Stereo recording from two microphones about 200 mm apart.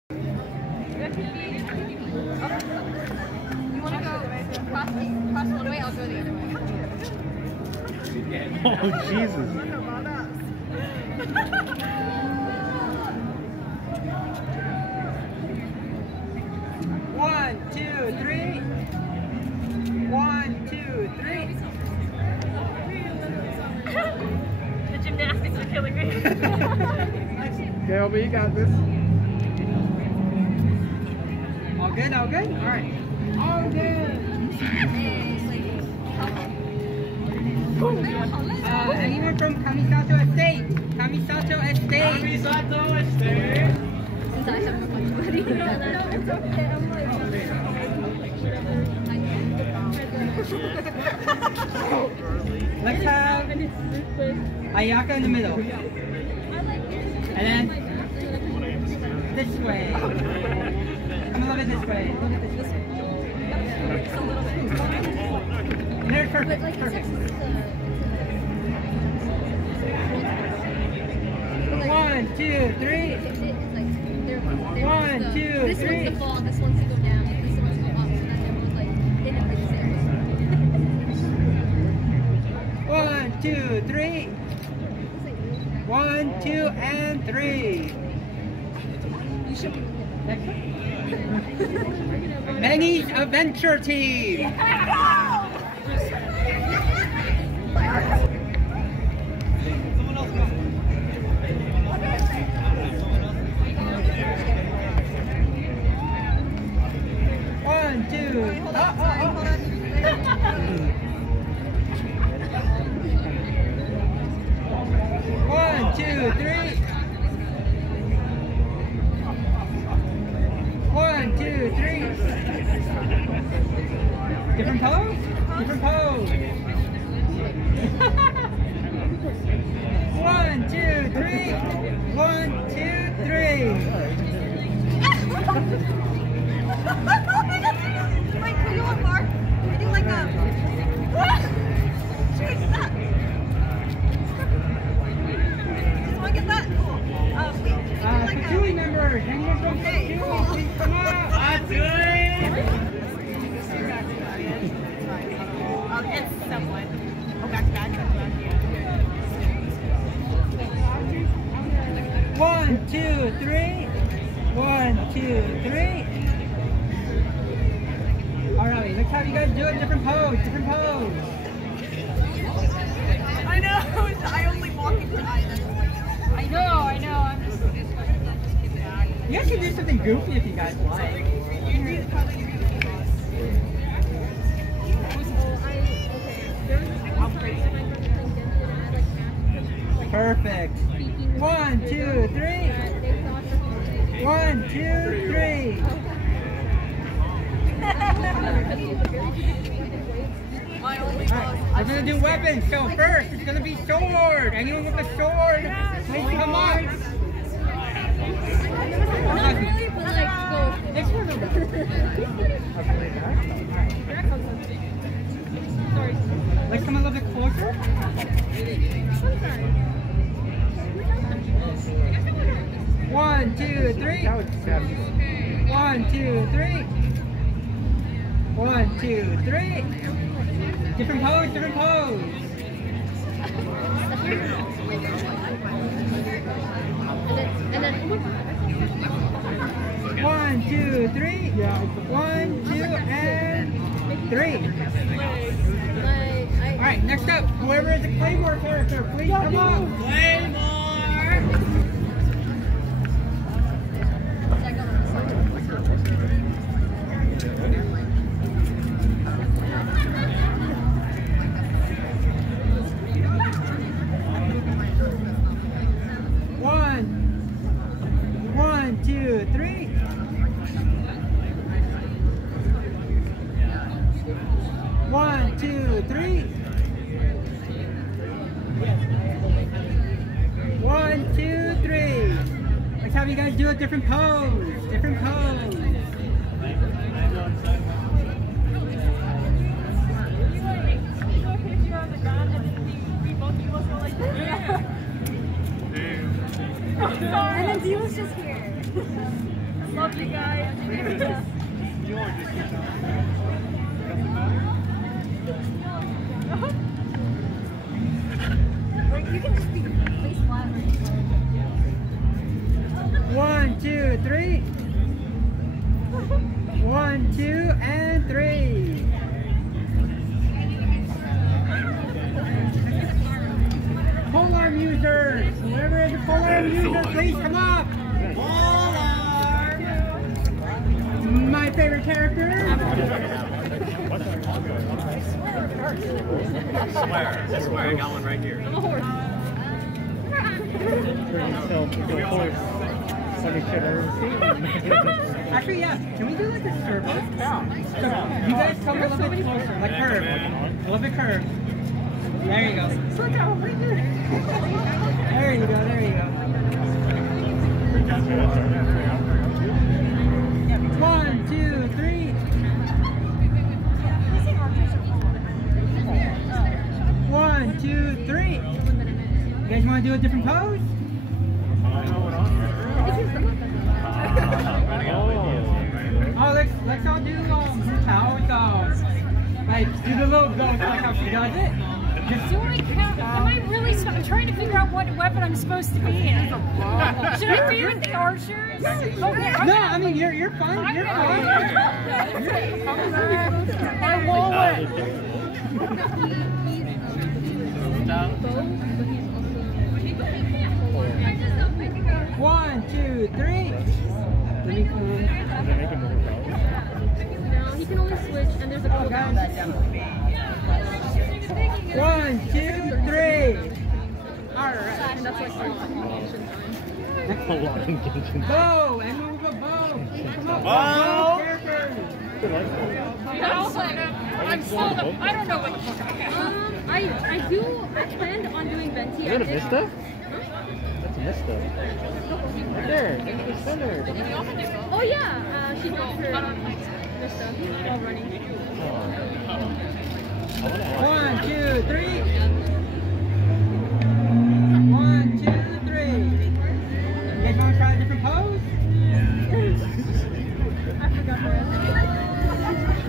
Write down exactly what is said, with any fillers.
want to go cross, cross one way? I'll go the other way. Oh, Jesus. One, two, three. One, two, three. The gymnastics are killing me. Gail, you got this. All good, all good? All right. All good. Uh, anyone from Kamisato Estate? Kamisato Estate. Kamisato Estate. Since I have no money. No, no, it's okay. I'm like... Let's have Ayaka in the middle. And then this way. I'm gonna look at this way. Look at this way. There's perfect. Perfect. One, two, three. One, two, three. This one's the fall. This one's to go down. This one's to go up. So then everyone's like, they never say it. One, two, three. One, two, and three. You should. Next one. Manny's Adventure Team. One, two. Oh, oh, oh. One, two, three. One, two, three. Different pose? Different pose. One, two, three. One, two, three. Wait, can you one more? I do like a... Jeez, that. Does someone get that? Cool. Uh, wait, uh, like Katsui members. Anyone from Katsui? Please come up. Katsui! I'll get someone. Oh, back, back, back, back. One, two, three. One, two, three. Alright, let's have you guys do a different pose. Different pose. I know. I only walk into either. I know, I know. I'm just. You guys can do something goofy if you guys like. You need probably to be the boss. Perfect. One, two, three. One, two, three. Right, we're gonna do weapons. So first, it's gonna be sword. Anyone with a sword, please come on. Let's come a little bit closer. One, two, three. One, two, three. One, two, three. Different pose, different pose. And then, one, two, three. Yeah. One, two, and three. All right, next up, whoever is a Claymore character, please come up. Claymore! One, one, two, three. One, two, three. One, two, three. Let's have you guys do a different pose. Different pose. And then Dee was just here. Love you guys. You can just be face flat. One, two, three. One, two, and three. Polearm users. Whoever is a polearm user, please come up. Polearm. My favorite character. I swear, I swear I got one right here. I'm a horse. Actually, yeah. Can we do like a servo? So you guys come a little bit closer, like curve. A little bit curve. There you go. Look out right there. There you go, there you go. One, two, three. One, two, three. You guys want to do a different pose? Oh, let's let's all do um how it goes. Like do the little go, like how she does it. Just do I count? Am I really? I'm trying to figure out what weapon I'm supposed to be in. Should I be with the archers? Okay. No, I mean you're you're fine. You're fine. My wallet. One, two, three. No, he can only switch, and there's a cool down that demo. One, two, three. Alright. And that's like bow, and move a bow. Come on, bow. I'm sold up. I don't know what the fuck I am. Um, I, I do, I planned on doing Venti. Is that a Mista? That's a Mista. Right there, in the center. Oh yeah, uh, she got her Mista while running. One, two, three. One, two, three. You guys want to try a different pose? I forgot her.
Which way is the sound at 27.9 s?
50° left (ahead or behind).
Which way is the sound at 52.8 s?
60° right (ahead or behind).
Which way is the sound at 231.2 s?
60° right (ahead or behind).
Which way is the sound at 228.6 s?
55° right (ahead or behind).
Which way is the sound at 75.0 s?
45° right (ahead or behind).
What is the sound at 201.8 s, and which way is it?
Speech, 65° right (ahead or behind).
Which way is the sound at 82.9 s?
50° right (ahead or behind).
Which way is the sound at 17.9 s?
55° right (ahead or behind).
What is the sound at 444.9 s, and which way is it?
Music, 60° right (ahead or behind).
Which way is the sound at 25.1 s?
5° left (ahead or behind).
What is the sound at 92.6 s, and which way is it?
A woman's voice, 55° right (ahead or behind).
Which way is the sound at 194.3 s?
45° right (ahead or behind).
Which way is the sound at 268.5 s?
65° right (ahead or behind).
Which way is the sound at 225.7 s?
55° right (ahead or behind).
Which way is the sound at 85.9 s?
50° right (ahead or behind).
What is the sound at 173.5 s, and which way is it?
Speech, centre (ahead or behind).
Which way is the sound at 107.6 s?
60° right (ahead or behind).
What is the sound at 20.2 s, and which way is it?
Music, 50° right (ahead or behind).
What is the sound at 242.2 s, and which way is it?
Speech, 65° right (ahead or behind).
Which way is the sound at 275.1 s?
55° right (ahead or behind).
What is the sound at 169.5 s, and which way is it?
Speech, 55° right (ahead or behind).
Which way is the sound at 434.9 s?
65° left (ahead or behind).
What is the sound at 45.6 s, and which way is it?
Speech, 65° left (ahead or behind).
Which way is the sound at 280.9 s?
55° right (ahead or behind).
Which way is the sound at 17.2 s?
50° right (ahead or behind).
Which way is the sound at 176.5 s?
Centre (ahead or behind).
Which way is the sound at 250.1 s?
60° right (ahead or behind).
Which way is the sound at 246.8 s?
60° right (ahead or behind).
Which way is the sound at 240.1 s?
50° right (ahead or behind).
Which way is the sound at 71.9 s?
45° right (ahead or behind).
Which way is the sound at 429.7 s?
40° left (ahead or behind).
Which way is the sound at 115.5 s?
55° right (ahead or behind).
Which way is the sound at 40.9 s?
55° right (ahead or behind).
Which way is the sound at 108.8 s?
55° right (ahead or behind).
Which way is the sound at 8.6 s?
70° right (ahead or behind).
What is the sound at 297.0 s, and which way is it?
Chatter, 10° right (ahead or behind).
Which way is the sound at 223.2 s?
60° right (ahead or behind).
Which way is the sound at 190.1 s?
45° right (ahead or behind).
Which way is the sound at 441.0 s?
70° right (ahead or behind).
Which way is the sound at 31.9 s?
55° right (ahead or behind).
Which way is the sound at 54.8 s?
60° right (ahead or behind).